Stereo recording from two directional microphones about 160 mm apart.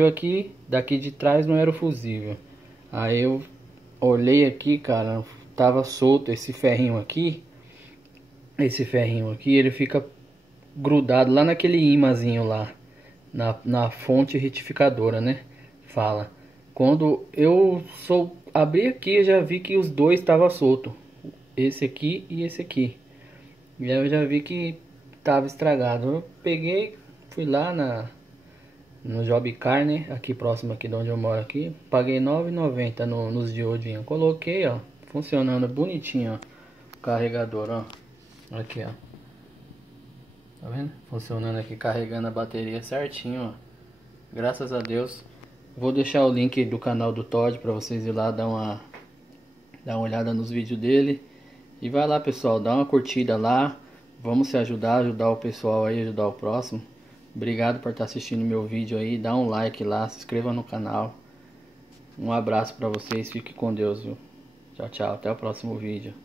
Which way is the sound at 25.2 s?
15° right (ahead or behind).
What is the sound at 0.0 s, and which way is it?
Speech, 10° right (ahead or behind).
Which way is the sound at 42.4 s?
5° left (ahead or behind).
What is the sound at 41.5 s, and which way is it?
Speech, 10° right (ahead or behind).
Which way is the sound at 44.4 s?
10° left (ahead or behind).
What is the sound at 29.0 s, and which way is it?
Speech, 15° right (ahead or behind).